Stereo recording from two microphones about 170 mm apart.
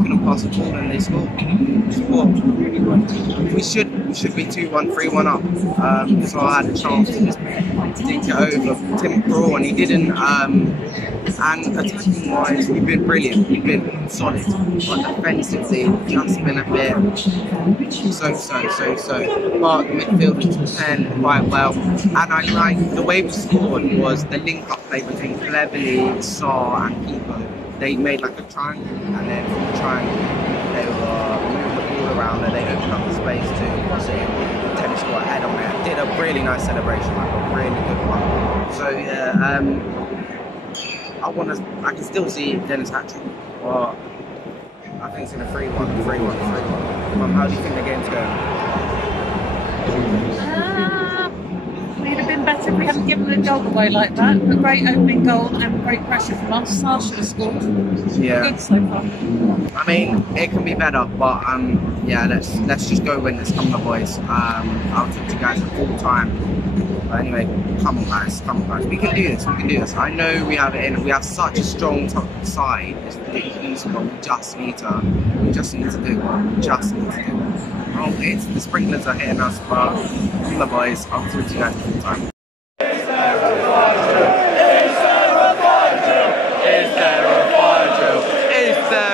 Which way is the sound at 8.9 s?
Centre (ahead or behind).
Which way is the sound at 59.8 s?
5° right (ahead or behind).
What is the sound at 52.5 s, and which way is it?
Speech, 15° right (ahead or behind).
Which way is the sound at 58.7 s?
40° right (ahead or behind).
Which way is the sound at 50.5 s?
15° right (ahead or behind).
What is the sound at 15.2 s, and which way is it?
Speech, 5° right (ahead or behind).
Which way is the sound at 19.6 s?
5° right (ahead or behind).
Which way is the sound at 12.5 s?
Centre (ahead or behind).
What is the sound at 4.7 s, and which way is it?
Speech, centre (ahead or behind).